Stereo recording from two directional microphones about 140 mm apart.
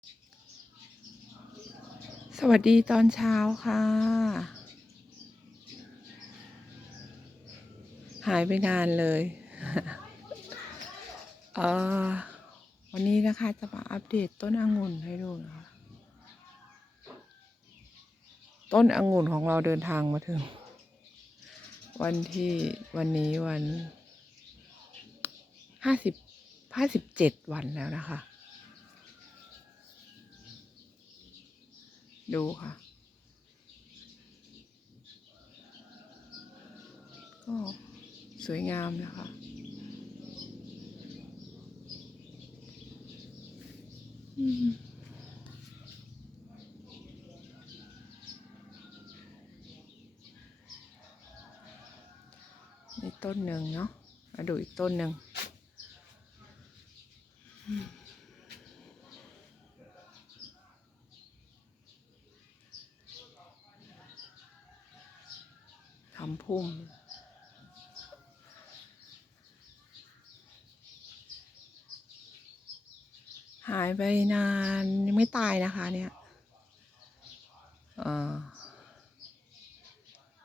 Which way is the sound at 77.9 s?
5° right (ahead or behind).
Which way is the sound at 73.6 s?
15° left (ahead or behind).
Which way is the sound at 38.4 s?
5° left (ahead or behind).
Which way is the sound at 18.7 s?
10° left (ahead or behind).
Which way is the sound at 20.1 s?
20° right (ahead or behind).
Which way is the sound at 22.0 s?
5° left (ahead or behind).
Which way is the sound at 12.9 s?
5° left (ahead or behind).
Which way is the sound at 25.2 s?
15° right (ahead or behind).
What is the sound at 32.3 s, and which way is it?
Speech, 15° left (ahead or behind).